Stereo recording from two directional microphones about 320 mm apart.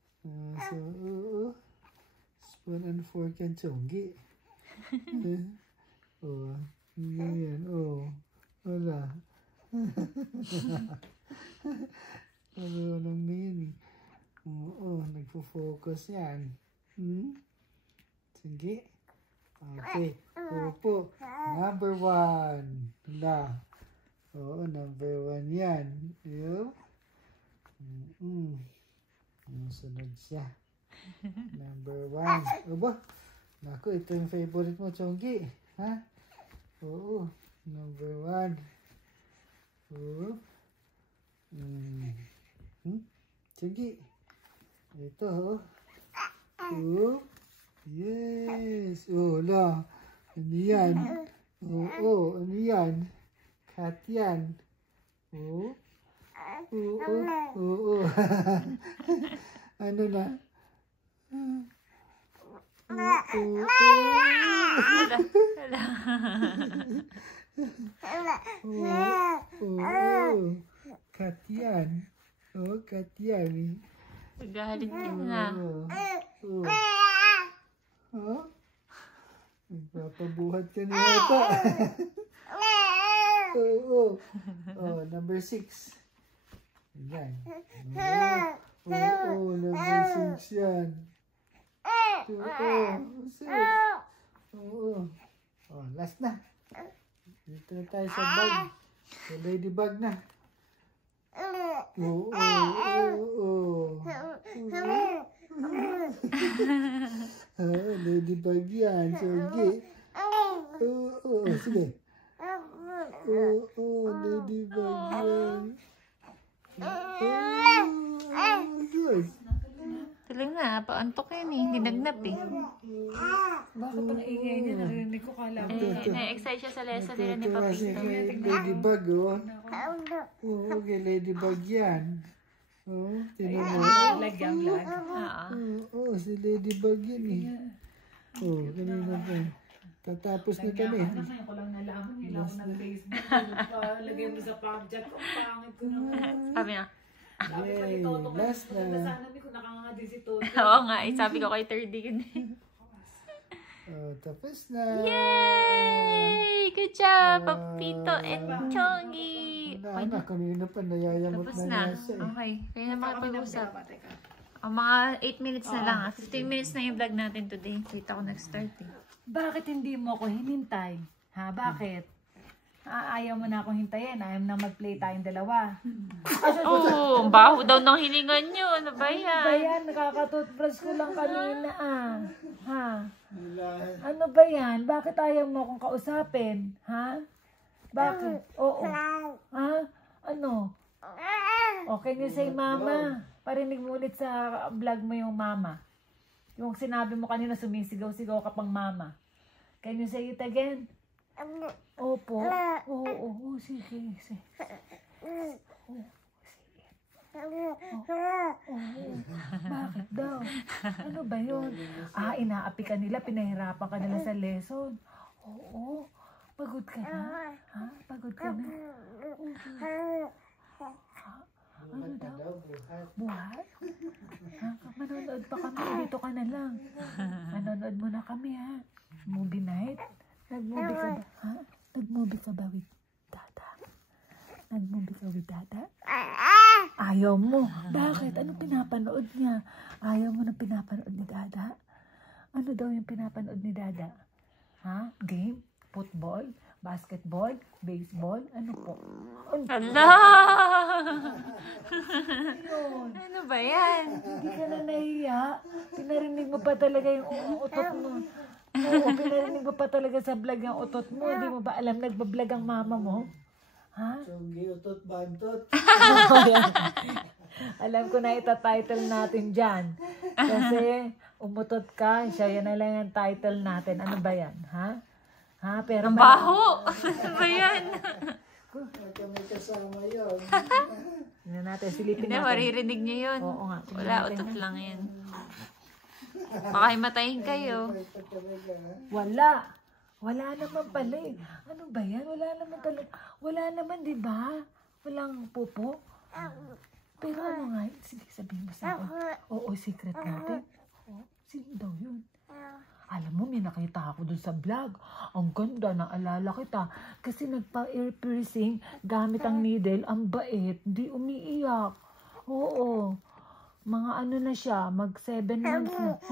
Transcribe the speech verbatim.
Uh, so, spoon and fork and chonggi. Oh, yan. Oh, wala. Marunong na yun eh. Oo, nagpo-focus yan. Hmm? Sige. Okay. Opo. Number one. Wala. Oo, number one yan. Yo. Mm-mm. Sunod siya. Number one. Opo. Naku, ito yung favorite mo, Chonggi. Ha? Oo. Number one. Oo. Mm. Hmm? Chonggi. Ito, oh. Oo. Yes. Oh, la. Ano yan? Oo. Ano yan? Cat yan. Oo. Oo. Oo. Ano na? Oo. Oo. Cat yan. Oo, cat yan. Galit ka na. Oo. Huh? Nagpapabuhat ka na ito. Oo. Oh, number six. Yan. Oo, oh, number six yan. Oo, six. Oo. Oh, last na. Dito na tayo sa bag. Sa ladybug na. Oo, oo, oo. Oh, ladybug yan, Chonggi. Oo, oo, sige. Oo, oo, ladybug yan. Oo, yes. Tuloy na, paantok yan eh, dinagnap eh. Bakit ang ingay niya, narinig ko kala ko. Eh, na-excite siya sa lesson nila ni Papito. Ladybug, oh. Oo, okay, ladybug yan. Oo, tinan mo. Lagyang lag. Oo, si ladybug yan eh. Oo, kanina pa. Tatapos na kami. Kaya ko lang nalaman, hindi ako nag-Facebook. Lagay mo sa pag-chat ko, pangit ko naman. Sabi na. Yay, last na. Nasabi ko nakangadi si Toto. Oo nga, sabi ko kay third day. Oh, tapos na. Yay! Good job, Papito and Chonggi. Ay na, kanina pa nayayamot na niya siya. Okay, kaya na makapag-usap. Ang mga eight minutes na lang. fifteen minutes na yung vlog natin today. Kita ko nag-start eh. Bakit hindi mo ako hinintay? Ha? Bakit? Ayaw mo na akong hintayin. Ayaw na mag-play tayong dalawa. Oo, oh, baho daw ng hiningan nyo. Ano ba yan? Ano ba yan? Nakaka-toothbrush ko lang kanina ah. Ha? Ano ba yan? Bakit ayaw mo akong kausapin? Ha? Bakit? Oo. Ha? Ano? Oh, can you say mama? Parinig mo ulit sa vlog mo yung mama. Yung sinabi mo kanina, sumisigaw-sigaw ka pang mama. Can you say it again? Opo. Oo, oo, oo. Sige, sige. Oo, sige. Oo, oo. Bakit daw? Ano ba yun? Ah, inaapi ka nila, pinahirapan ka nila sa lesson. Oo. Pagod ka na? Ha? Pagod ka na? Oo. Ano daw? Buhat? Ha? Manonood pa kami. Dito ka na lang. Manonood mo na kami, ha? Movie night? Nag-movie ka ba? Ha? Nag-movie ka ba with Dada? Nag-movie ka with Dada? Ayaw mo. Bakit? Anong pinapanood niya? Ayaw mo na pinapanood ni Dada? Ano daw yung pinapanood ni Dada? Ha? Game? Football? Basketball? Baseball? Ano po? Ano? Ano ba yan? Hindi ka na nahiya. Pinarinig mo pa talaga yung utot mo. Oo, pinarinig mo pa talaga sa vlog yung utot mo. Hindi mo ba alam, nagbablog ang mama mo? Ha? Sunggi, utot, bantot. Alam ko na ita-title natin dyan. Kasi umutot ka, siya yan na lang yung title natin. Ano ba yan? Ha? Ha? Pero ang baho! Ano ba yan? May kasama yun. Tingnan natin, silipin natin. Hindi, maririnig niyo yun. Oo nga. Wala, utot lang yan. Baka himatayin kayo. Wala. Wala naman pala eh. Ano ba yan? Wala naman pala. Wala naman, di ba? Walang pupo. Pero ano nga, sige, sabihin mo sa akin. Oo, secret natin. Sino daw yun? Alam mo, may nakita ako dun sa vlog. Ang ganda, naalala kita. Kasi nagpa-ear piercing, gamit ang needle, ang bait, di umiiyak. Oo. Mga ano na siya, mag seven months na.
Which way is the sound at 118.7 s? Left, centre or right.
Centre.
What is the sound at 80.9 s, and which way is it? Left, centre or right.
A child's voice, centre.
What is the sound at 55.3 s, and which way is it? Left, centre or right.
Speech, right.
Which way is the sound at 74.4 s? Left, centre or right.
Centre.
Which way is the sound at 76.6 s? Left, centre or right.
Centre.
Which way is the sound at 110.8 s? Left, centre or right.
Right.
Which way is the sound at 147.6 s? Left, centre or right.
Right.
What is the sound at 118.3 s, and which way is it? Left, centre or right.
Babbling, centre.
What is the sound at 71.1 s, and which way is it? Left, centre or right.
Speech, right.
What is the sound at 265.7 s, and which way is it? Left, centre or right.
A woman's voice, centre.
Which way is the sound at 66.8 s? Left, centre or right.
Right.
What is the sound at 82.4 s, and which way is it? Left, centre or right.
Babbling, centre.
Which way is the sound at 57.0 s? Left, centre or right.
Centre.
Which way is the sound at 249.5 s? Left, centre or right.
Centre.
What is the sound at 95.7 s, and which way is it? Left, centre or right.
Speech, centre.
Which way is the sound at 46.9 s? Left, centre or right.
Right.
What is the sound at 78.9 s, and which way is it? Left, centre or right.
Snort, centre.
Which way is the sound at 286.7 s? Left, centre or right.
Centre.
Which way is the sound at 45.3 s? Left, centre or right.
Right.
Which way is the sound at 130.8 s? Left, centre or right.
Right.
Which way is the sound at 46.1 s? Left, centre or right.
Centre.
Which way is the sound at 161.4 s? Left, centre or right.
Centre.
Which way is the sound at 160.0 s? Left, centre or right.
Centre.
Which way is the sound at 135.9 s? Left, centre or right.
Right.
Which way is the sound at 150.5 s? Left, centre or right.
Centre.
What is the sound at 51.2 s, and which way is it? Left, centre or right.
Babbling, right.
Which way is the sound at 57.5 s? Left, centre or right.
Centre.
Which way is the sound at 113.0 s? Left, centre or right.
Centre.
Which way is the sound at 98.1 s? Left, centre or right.
Centre.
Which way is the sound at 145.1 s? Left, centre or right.
Centre.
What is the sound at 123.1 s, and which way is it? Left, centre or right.
Speech, centre.